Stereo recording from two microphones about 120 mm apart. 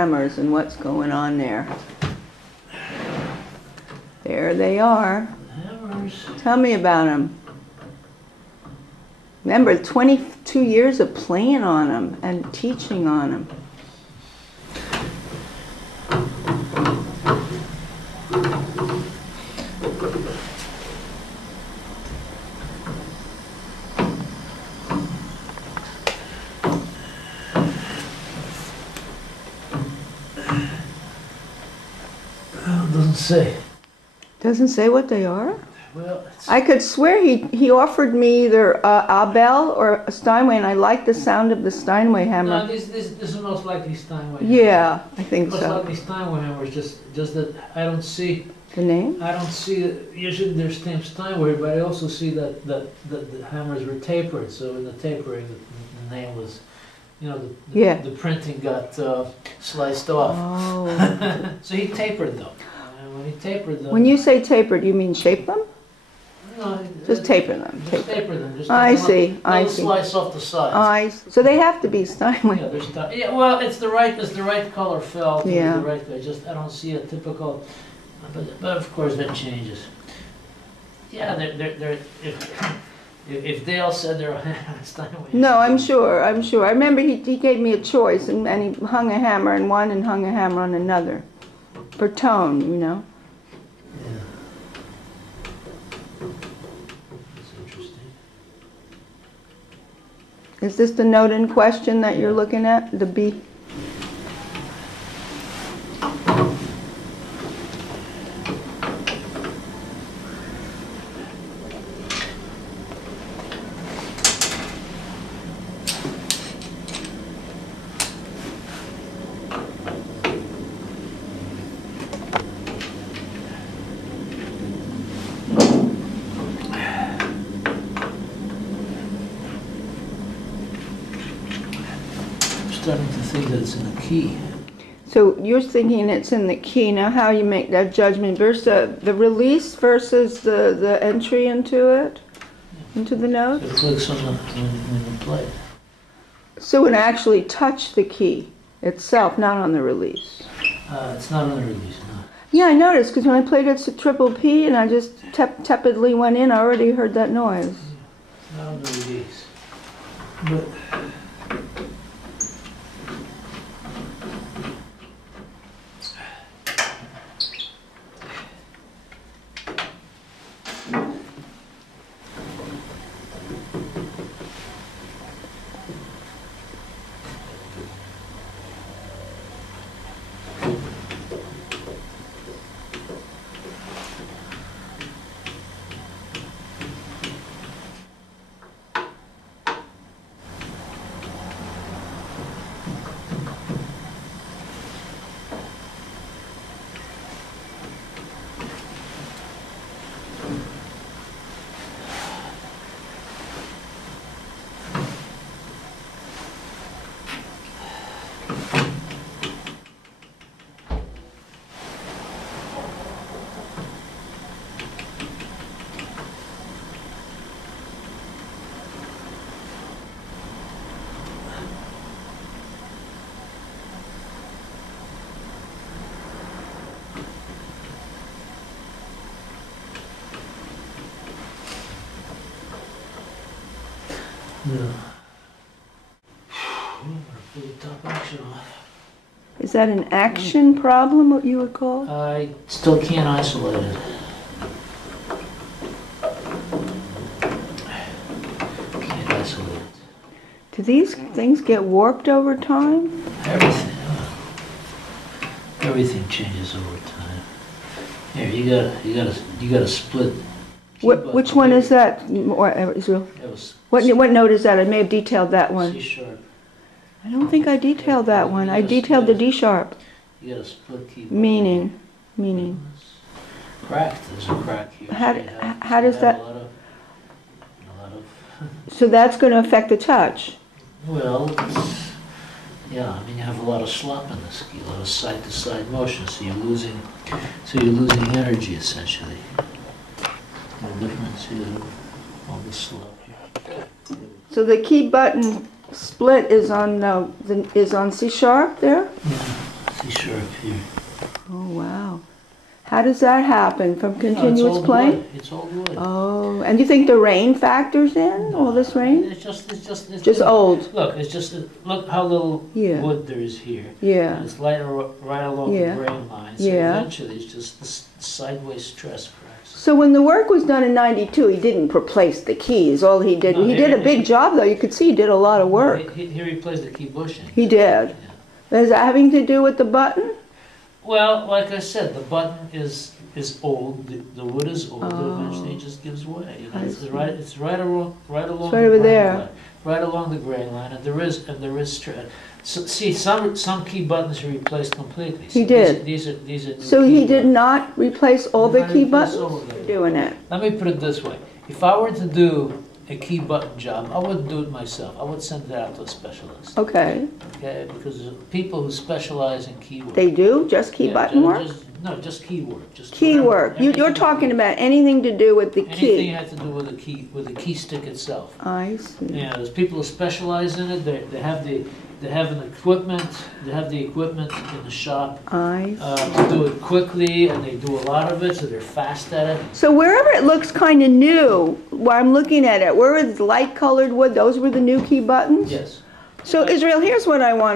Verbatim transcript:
and what's going on there. There they are. Hammers. Tell me about them. Remember, twenty-two years of playing on them and teaching on them. Doesn't say. Doesn't say what they are? Well, it's... I could swear he, he offered me either uh, Abel or a Steinway, and I like the sound of the Steinway hammer. No, this, this, this is most likely Steinway hammer. Yeah, I think most so. Most likely Steinway hammer, just, just that I don't see... The name? I don't see... Usually they're stamped Steinway, but I also see that, that, that the hammers were tapered, so in the tapering the, the name was... You know, the, the, yeah. the printing got uh, sliced off. Oh. So he tapered them. And when he tapered them... When you say tapered, you mean shape them? No, just taper them. Just taper, taper them. Just I see. I see. Slice off the sides. I see. So they have to be Steinway. Yeah, they're Steinway. Yeah, well, it's the right, it's the right color felt. Yeah. The right way. Just I don't see a typical, but but of course that changes. Yeah, they're they're, they're if, if Dale said they're Steinway. No, I'm sure. I'm sure. I remember he he gave me a choice, and and he hung a hammer on one and hung a hammer on another, for tone, you know. Is this the note in question that you're looking at? The B? Starting to think that it's in the key. So you're thinking it's in the key. Now how you make that judgment versus the, the release versus the, the entry into it? Yeah. Into the note? So it clicks on the, when you play. So it actually touch the key itself, not on the release? Uh, it's not on the release, no. Yeah, I noticed, because when I played it to triple P and I just tep tepidly went in, I already heard that noise. Yeah. It's not on the release. But... Is that an action problem, what you would call? I still can't isolate it. Can't isolate it. Do these things get warped over time? Everything. Uh, everything changes over time. Here, you got, you got a, you got a split. What, which one is that, Israel? What, what note is that? I may have detailed that one. C sharp. I don't think I detailed that one. I detailed the D sharp. You got a split keyboard. Meaning, meaning. Cracked. There's a crack here. How, have, how does that? A lot of, a lot of so that's going to affect the touch. Well, it's, yeah. I mean, you have a lot of slop in this key, a lot of side-to-side motion. So you're losing, so you're losing energy essentially. No difference here. All the slop here. So the key button split is on uh, the, is on C sharp there? Yeah, C sharp here. Oh wow! How does that happen from continuous no, playing? Wood. It's all wood. Oh, and you think the rain factors in no, all this rain? It's just it's just it's just old. Look, it's just a, look how little yeah. wood there is here. Yeah. And it's right, right along yeah. the grain line. So yeah. eventually, it's just this sideways stress cracks. So when the work was done in ninety-two, he didn't replace the keys. All he did, no, he did a big he, job, though. You could see he did a lot of work. He, he replaced the key bushing. He did. Yeah. Is that having to do with the button? Well, like I said, the button is is old. The, the wood is old. Oh. Eventually, it just gives way. You know, it's right. It's right along. Right along. It's right the over there. Line, right along the grain line, and there is and there is stress. So, see, some some key buttons are replaced completely. So he did. These, these are these are. So he did buttons. not replace all the key buttons. Doing it. Let me put it this way: if I were to do a key button job, I wouldn't do it myself. I would send it out to a specialist. Okay. Okay, because people who specialize in key work. They do just key yeah, button just, work. Just, no, just key work. Just key work. You, you're talking about anything to do with the anything key. Anything has to do with the key, with the key stick itself. I see. Yeah, there's people who specialize in it. They they have the. They have an equipment. They have the equipment in the shop I uh, to do it quickly, and they do a lot of it, so they're fast at it. So wherever it looks kind of new, where I'm looking at it, where it's light-colored wood, those were the new key buttons. Yes. So Israel, here's what I want.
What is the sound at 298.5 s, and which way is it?
Speech, 20° left (ahead or behind).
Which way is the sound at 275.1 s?
30° left (ahead or behind).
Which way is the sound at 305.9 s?
30° left (ahead or behind).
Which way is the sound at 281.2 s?
Centre (ahead or behind).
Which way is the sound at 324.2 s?
35° left (ahead or behind).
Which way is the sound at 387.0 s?
25° left (ahead or behind).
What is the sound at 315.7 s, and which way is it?
Speech, 30° left (ahead or behind).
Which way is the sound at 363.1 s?
25° left (ahead or behind).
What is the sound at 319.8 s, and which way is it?
Speech, 40° left (ahead or behind).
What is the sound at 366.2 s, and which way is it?
Speech, centre (ahead or behind).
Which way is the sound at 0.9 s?
5° left (ahead or behind).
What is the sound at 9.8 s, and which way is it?
A woman's voice, 20° left (ahead or behind).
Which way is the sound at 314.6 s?
Centre (ahead or behind).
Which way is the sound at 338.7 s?
30° left (ahead or behind).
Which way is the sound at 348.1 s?
40° left (ahead or behind).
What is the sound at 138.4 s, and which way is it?
Speech, 20° left (ahead or behind).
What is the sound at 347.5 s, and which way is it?
Speech, 30° left (ahead or behind).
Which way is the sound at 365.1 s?
25° left (ahead or behind).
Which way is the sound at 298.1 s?
35° left (ahead or behind).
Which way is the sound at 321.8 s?
25° left (ahead or behind).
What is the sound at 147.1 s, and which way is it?
Speech, 45° left (ahead or behind).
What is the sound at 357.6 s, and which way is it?
Speech, centre (ahead or behind).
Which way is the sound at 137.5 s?
40° left (ahead or behind).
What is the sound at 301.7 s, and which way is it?
Speech, 30° left (ahead or behind).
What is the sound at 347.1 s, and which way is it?
Speech, 45° left (ahead or behind).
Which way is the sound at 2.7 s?
Centre (ahead or behind).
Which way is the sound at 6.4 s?
25° left (ahead or behind).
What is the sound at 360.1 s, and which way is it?
Speech, 25° left (ahead or behind).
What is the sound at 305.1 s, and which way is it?
A man's voice, centre (ahead or behind).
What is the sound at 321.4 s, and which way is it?
Speech, 35° left (ahead or behind).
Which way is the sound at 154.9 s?
50° left (ahead or behind).